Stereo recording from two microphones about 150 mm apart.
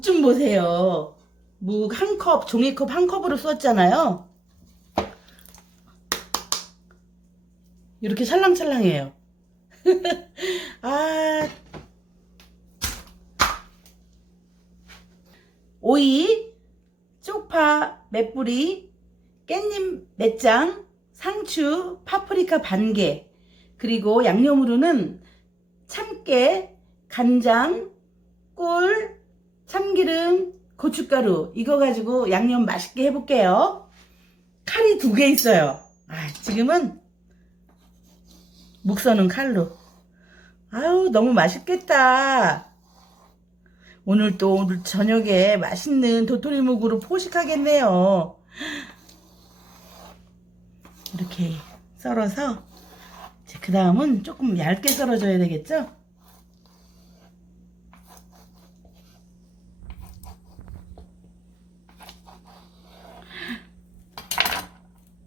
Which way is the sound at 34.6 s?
10° right (ahead or behind).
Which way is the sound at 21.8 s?
Centre (ahead or behind).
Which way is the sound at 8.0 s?
5° left (ahead or behind).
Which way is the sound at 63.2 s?
10° left (ahead or behind).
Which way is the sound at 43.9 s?
15° right (ahead or behind).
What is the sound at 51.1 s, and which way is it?
Speech, centre (ahead or behind).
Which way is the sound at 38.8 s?
5° right (ahead or behind).